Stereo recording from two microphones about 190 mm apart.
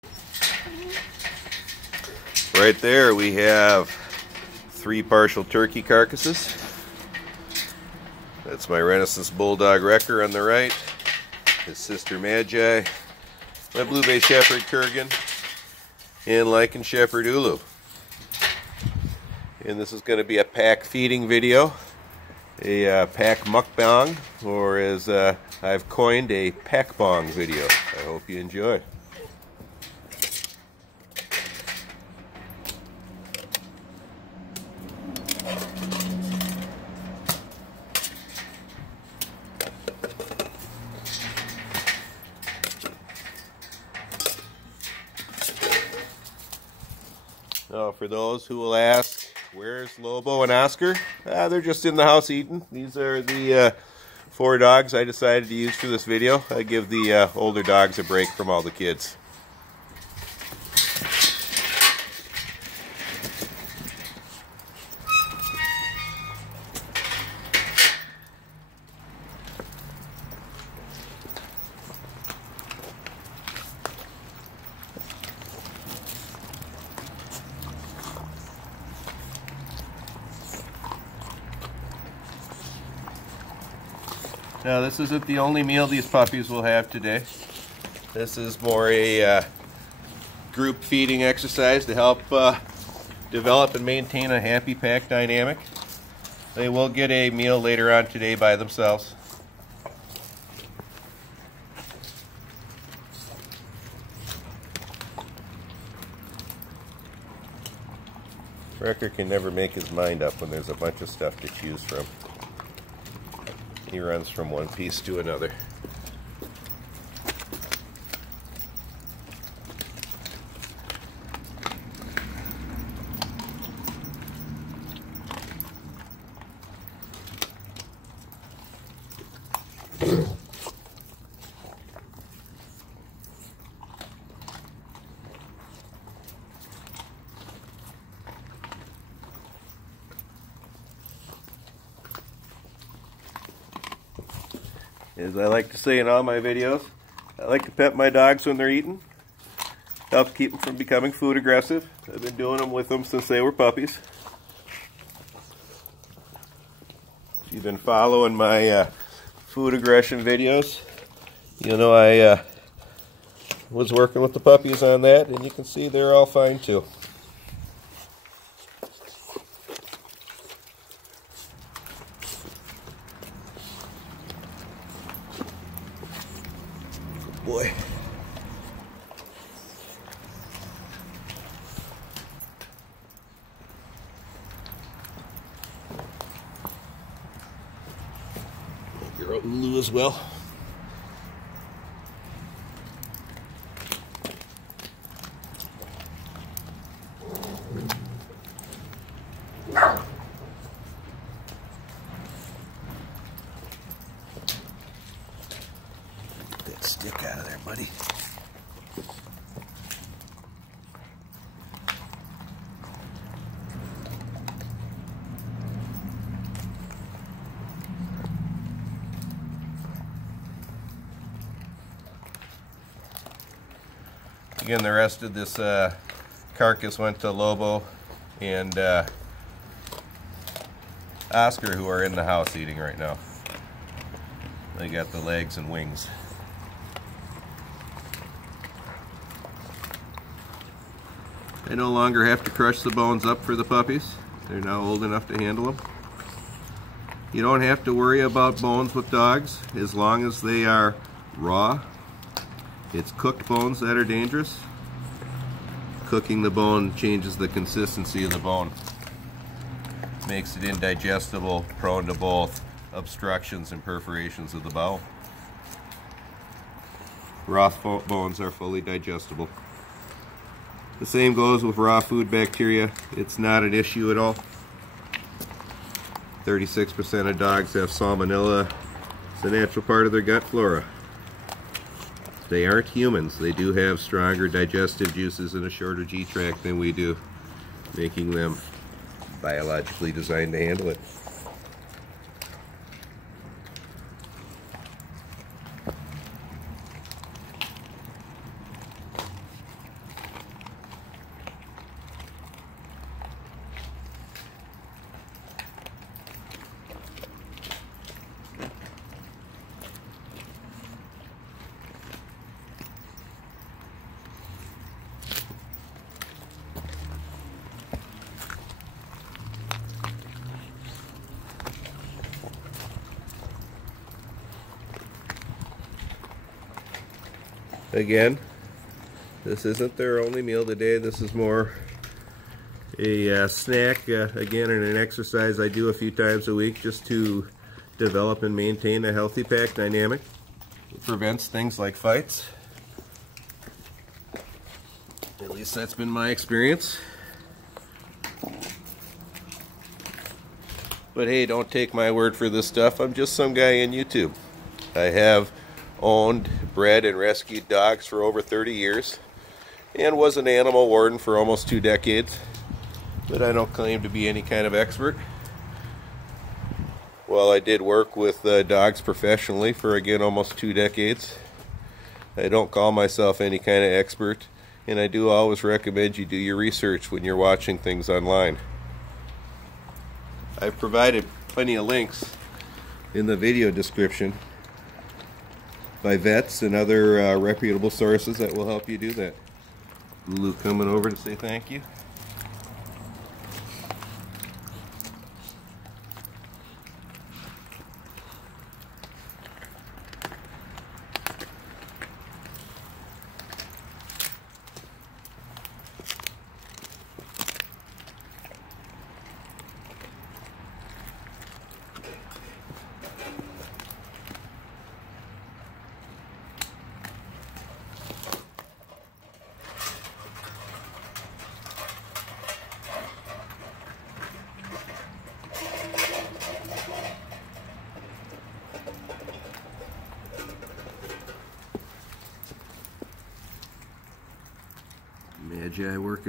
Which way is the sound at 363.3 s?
15° right (ahead or behind).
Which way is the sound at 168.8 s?
15° right (ahead or behind).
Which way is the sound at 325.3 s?
10° right (ahead or behind).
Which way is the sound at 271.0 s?
10° right (ahead or behind).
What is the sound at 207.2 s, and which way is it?
Speech, 15° right (ahead or behind).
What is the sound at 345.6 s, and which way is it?
Speech, centre (ahead or behind).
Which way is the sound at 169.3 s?
10° right (ahead or behind).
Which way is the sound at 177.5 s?
35° right (ahead or behind).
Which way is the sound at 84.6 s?
5° right (ahead or behind).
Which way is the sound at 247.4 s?
5° right (ahead or behind).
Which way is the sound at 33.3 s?
40° left (ahead or behind).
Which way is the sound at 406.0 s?
Centre (ahead or behind).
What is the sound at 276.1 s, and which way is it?
Speech, 5° right (ahead or behind).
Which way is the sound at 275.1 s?
5° right (ahead or behind).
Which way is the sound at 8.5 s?
Centre (ahead or behind).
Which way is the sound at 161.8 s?
Centre (ahead or behind).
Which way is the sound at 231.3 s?
Centre (ahead or behind).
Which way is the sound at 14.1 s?
Centre (ahead or behind).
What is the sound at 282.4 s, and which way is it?
Speech, 5° right (ahead or behind).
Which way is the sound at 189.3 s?
30° left (ahead or behind).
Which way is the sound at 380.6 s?
Centre (ahead or behind).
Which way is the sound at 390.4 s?
15° right (ahead or behind).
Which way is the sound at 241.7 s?
Centre (ahead or behind).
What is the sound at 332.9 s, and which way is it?
Speech, 10° right (ahead or behind).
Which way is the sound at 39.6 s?
45° left (ahead or behind).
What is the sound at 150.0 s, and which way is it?
Speech, 10° left (ahead or behind).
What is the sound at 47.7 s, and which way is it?
Speech, centre (ahead or behind).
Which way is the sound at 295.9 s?
25° right (ahead or behind).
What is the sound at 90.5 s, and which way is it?
Speech, centre (ahead or behind).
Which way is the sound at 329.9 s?
5° right (ahead or behind).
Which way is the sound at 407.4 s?
5° right (ahead or behind).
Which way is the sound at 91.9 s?
5° right (ahead or behind).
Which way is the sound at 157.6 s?
10° left (ahead or behind).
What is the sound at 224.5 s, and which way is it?
Speech, 5° left (ahead or behind).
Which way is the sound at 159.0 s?
Centre (ahead or behind).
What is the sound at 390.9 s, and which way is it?
Speech, centre (ahead or behind).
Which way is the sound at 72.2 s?
5° left (ahead or behind).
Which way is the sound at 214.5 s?
55° right (ahead or behind).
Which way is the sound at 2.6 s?
Centre (ahead or behind).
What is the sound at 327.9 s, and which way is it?
Speech, centre (ahead or behind).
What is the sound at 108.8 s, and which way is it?
Speech, 15° right (ahead or behind).